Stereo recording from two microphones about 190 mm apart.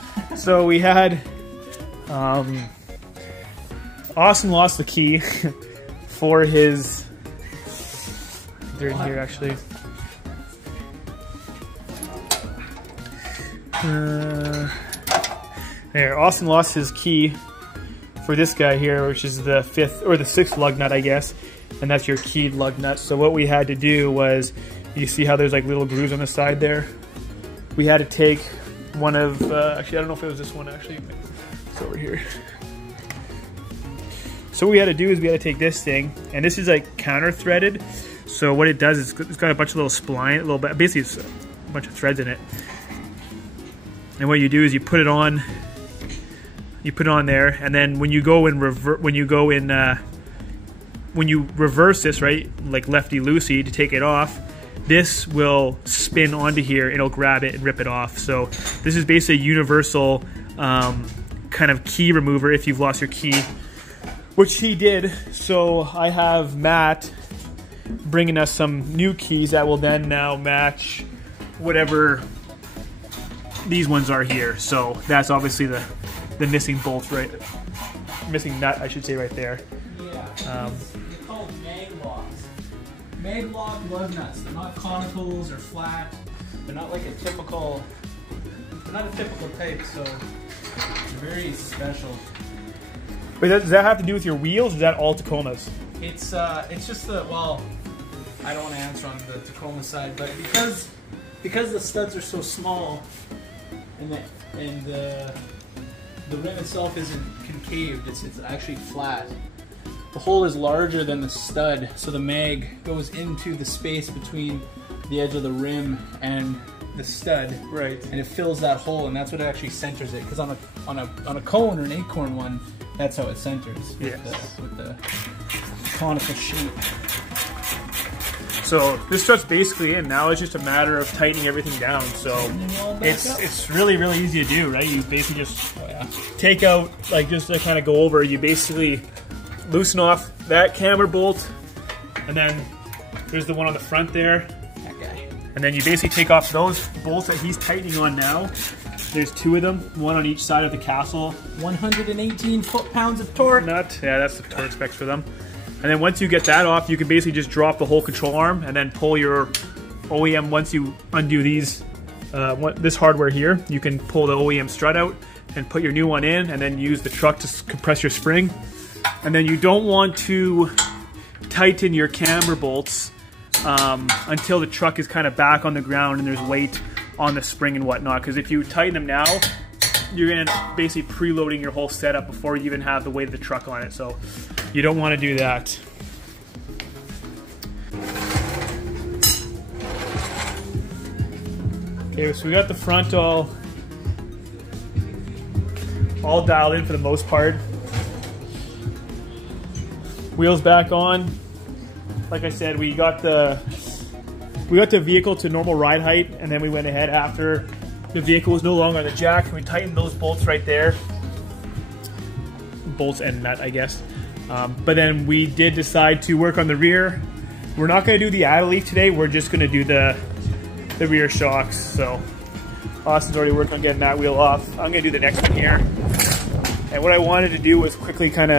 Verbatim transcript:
So we had um, Austin lost the key for his. They're in here actually. Uh, there, Austin lost his key for this guy here, which is the fifth or the sixth lug nut, I guess, and that's your keyed lug nut. So what we had to do was, you see how there's like little grooves on the side there? We had to take one of, uh, actually I don't know if it was this one actually, it's over here. So what we had to do is we had to take this thing, and this is like counter threaded. So what it does is it's got a bunch of little spline, a little bit, basically it's a bunch of threads in it. And what you do is you put it on, you put it on there, and then when you go in revert, when you go in, uh, when you reverse this, right, like lefty loosey to take it off, this will spin onto here. It'll grab it and rip it off. So this is basically a universal um, kind of key remover if you've lost your key, which he did. So I have Matt bringing us some new keys that will then now match whatever these ones are here. So that's obviously the the missing bolt, right? Missing nut, I should say, right there. Yeah. Um, they're called maglocks. Maglock lug nuts. They're not conicals or flat. They're not like a typical. They're not a typical type. So they're very special. Wait, does that have to do with your wheels? Or is that all Tacomas? It's uh, it's just the well. I don't want to answer on the Tacoma side, but because because the studs are so small. And the, and the, the rim itself isn't concaved, it's, it's actually flat. The hole is larger than the stud, so the mag goes into the space between the edge of the rim and the stud. Right. And it fills that hole, and that's what actually centers it. Because on a, on, a, on a cone or an acorn one, that's how it centers. Yes. With the, with the conical shape. So this strut's basically in. Now it's just a matter of tightening everything down. So it's up. It's really, really easy to do, right? You basically just oh, yeah. take out, like just to kind of go over, you basically loosen off that camber bolt, and then there's the one on the front there. That guy. And then you basically take off those bolts that he's tightening on now. There's two of them, one on each side of the castle. one hundred eighteen foot-pounds of torque. Nut. Yeah, that's the torque specs for them. And then once you get that off, you can basically just drop the whole control arm and then pull your O E M. Once you undo these, uh, this hardware here, you can pull the O E M strut out and put your new one in, and then use the truck to compress your spring. And then you don't want to tighten your camber bolts um, until the truck is kind of back on the ground and there's weight on the spring and whatnot. Because if you tighten them now, you're going to basically preloading your whole setup before you even have the weight of the truck on it. So you don't want to do that. Okay, so we got the front all, all dialed in for the most part. Wheels back on. Like I said, we got the we got the vehicle to normal ride height, and then we went ahead after the vehicle was no longer on the jack, and we tightened those bolts right there. Bolts and nut, I guess. Um, but then we did decide to work on the rear. We're not going to do the Adelief today. We're just going to do the the rear shocks. So Austin's already working on getting that wheel off. I'm going to do the next one here. And what I wanted to do was quickly kind of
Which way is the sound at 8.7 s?
Centre (ahead or behind).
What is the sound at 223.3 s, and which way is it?
Speech, 20° left (ahead or behind).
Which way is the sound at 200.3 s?
25° left (ahead or behind).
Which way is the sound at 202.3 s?
10° left (ahead or behind).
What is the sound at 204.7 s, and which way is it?
Speech, 20° left (ahead or behind).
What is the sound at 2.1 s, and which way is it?
Speech, 15° left (ahead or behind).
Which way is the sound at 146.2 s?
15° left (ahead or behind).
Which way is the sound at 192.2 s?
20° left (ahead or behind).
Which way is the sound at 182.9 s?
5° left (ahead or behind).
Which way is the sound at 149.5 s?
25° left (ahead or behind).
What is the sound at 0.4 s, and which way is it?
Speech, 15° left (ahead or behind).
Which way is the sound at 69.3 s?
20° left (ahead or behind).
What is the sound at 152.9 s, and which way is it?
Speech, 25° left (ahead or behind).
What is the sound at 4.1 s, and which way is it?
Speech, 15° left (ahead or behind).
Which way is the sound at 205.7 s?
20° left (ahead or behind).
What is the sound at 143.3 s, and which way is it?
Speech, 40° right (ahead or behind).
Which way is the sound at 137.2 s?
40° left (ahead or behind).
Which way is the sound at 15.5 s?
10° left (ahead or behind).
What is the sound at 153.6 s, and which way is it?
Speech, centre (ahead or behind).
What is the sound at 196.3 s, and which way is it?
Speech, 15° left (ahead or behind).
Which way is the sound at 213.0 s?
30° left (ahead or behind).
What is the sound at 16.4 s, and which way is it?
Speech, 10° left (ahead or behind).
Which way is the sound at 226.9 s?
15° left (ahead or behind).